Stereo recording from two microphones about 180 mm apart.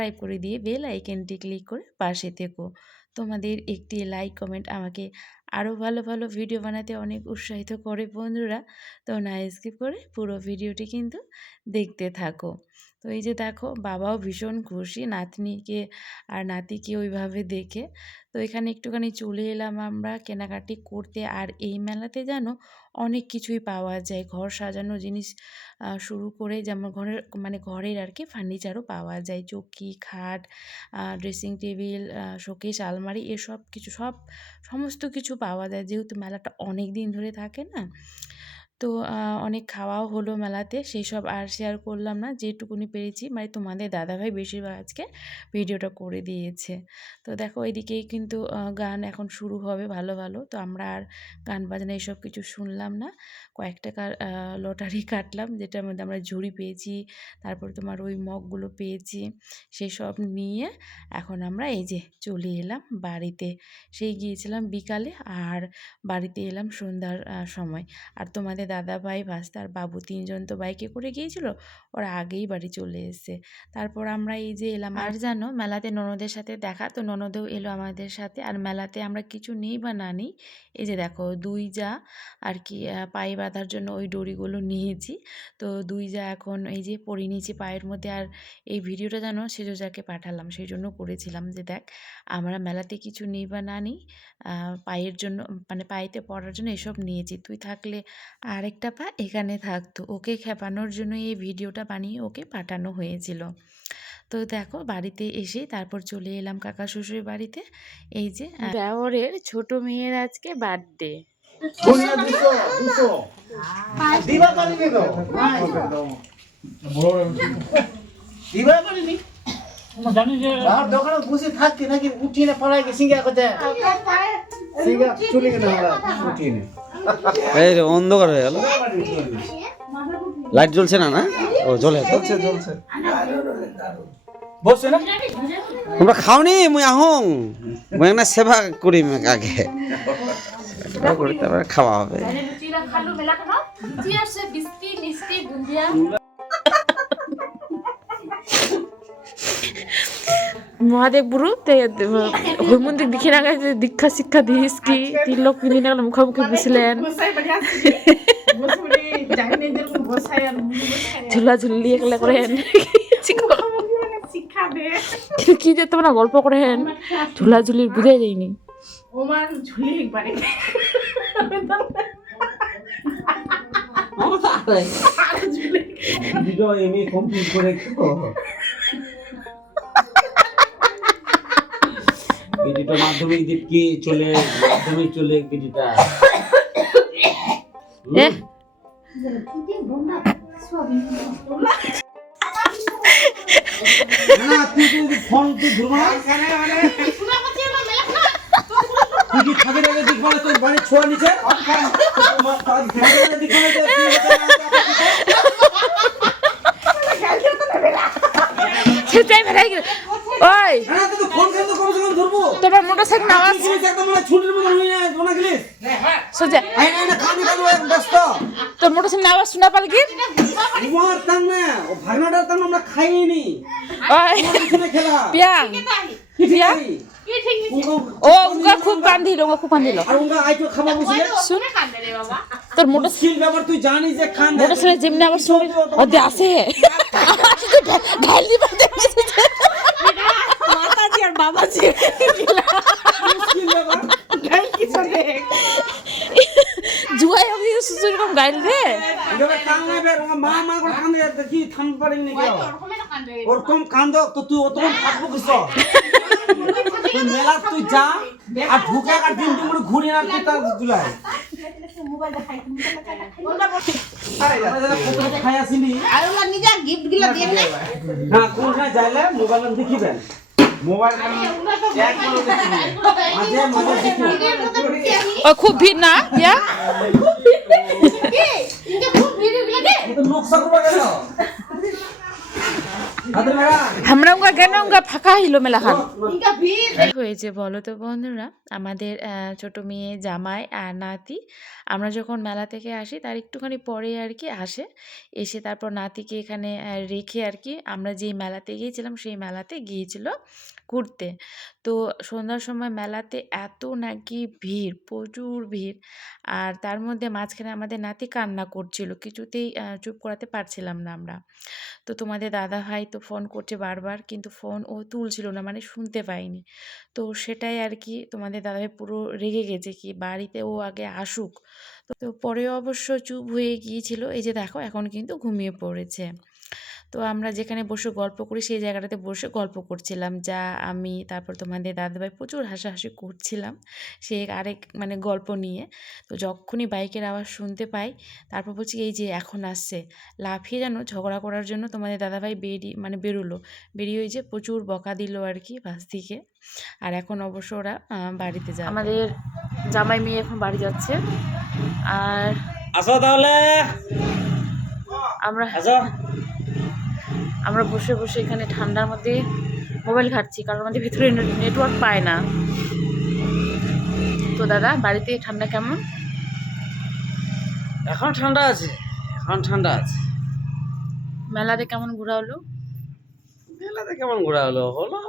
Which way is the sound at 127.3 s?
5° left (ahead or behind).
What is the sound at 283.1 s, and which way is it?
A man's voice, 10° left (ahead or behind).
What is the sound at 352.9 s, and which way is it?
Speech, 40° left (ahead or behind).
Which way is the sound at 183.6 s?
20° left (ahead or behind).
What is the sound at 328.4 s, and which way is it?
A woman's voice, 5° left (ahead or behind).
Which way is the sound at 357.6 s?
5° left (ahead or behind).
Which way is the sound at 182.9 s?
5° right (ahead or behind).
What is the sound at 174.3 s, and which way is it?
Speech, 25° left (ahead or behind).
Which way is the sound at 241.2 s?
35° left (ahead or behind).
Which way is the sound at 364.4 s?
5° left (ahead or behind).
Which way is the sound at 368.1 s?
25° left (ahead or behind).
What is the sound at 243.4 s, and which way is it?
Snicker, 30° left (ahead or behind).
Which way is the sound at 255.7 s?
5° left (ahead or behind).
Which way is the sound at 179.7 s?
15° right (ahead or behind).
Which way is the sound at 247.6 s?
Centre (ahead or behind).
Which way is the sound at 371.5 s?
Centre (ahead or behind).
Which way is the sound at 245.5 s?
30° left (ahead or behind).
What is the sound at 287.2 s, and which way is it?
A woman's voice, centre (ahead or behind).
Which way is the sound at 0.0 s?
Centre (ahead or behind).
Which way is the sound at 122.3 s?
5° right (ahead or behind).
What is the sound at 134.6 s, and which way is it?
Speech, 10° left (ahead or behind).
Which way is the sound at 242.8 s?
20° left (ahead or behind).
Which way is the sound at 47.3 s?
Centre (ahead or behind).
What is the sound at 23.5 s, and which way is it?
Speech, centre (ahead or behind).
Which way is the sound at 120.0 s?
Centre (ahead or behind).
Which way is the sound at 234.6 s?
40° left (ahead or behind).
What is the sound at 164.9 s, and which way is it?
Speech, 35° left (ahead or behind).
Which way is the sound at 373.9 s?
20° left (ahead or behind).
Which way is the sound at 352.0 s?
10° left (ahead or behind).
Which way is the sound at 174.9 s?
15° right (ahead or behind).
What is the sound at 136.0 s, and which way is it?
Speech, 5° right (ahead or behind).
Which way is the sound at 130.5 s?
5° left (ahead or behind).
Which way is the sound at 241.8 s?
15° left (ahead or behind).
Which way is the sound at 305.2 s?
5° left (ahead or behind).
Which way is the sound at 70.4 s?
Centre (ahead or behind).